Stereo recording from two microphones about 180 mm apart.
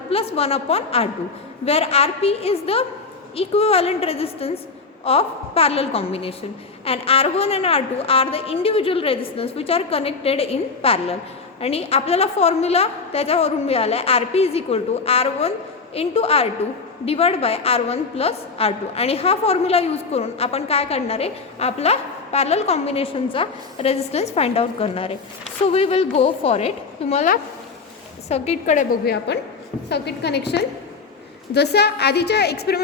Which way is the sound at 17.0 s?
35° left (ahead or behind).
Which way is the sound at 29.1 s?
70° left (ahead or behind).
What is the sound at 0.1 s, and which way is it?
A woman's voice, 35° left (ahead or behind).